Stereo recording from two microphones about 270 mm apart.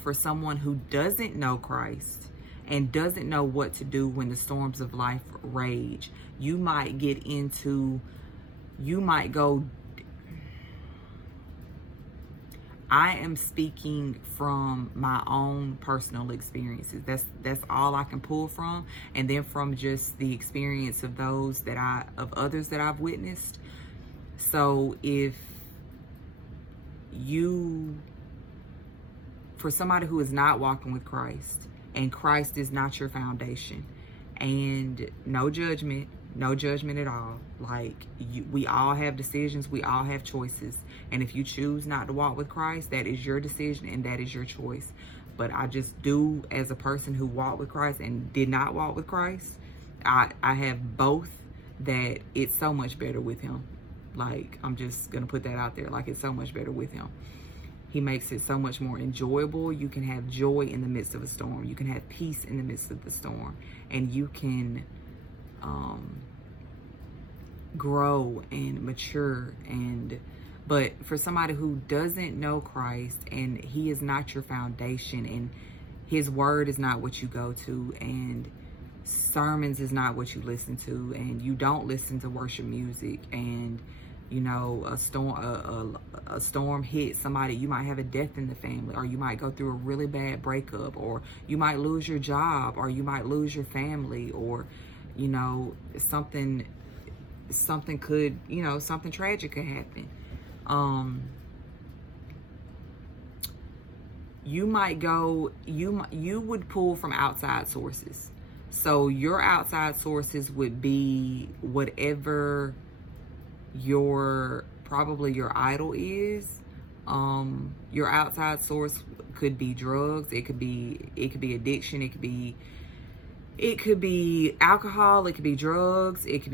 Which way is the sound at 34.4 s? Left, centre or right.
Left.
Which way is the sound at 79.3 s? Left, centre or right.
Left.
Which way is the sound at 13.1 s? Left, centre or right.
Centre.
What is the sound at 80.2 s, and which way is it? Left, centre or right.
Speech, centre.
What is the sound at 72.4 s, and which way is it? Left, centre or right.
Speech, left.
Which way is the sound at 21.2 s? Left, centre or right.
Left.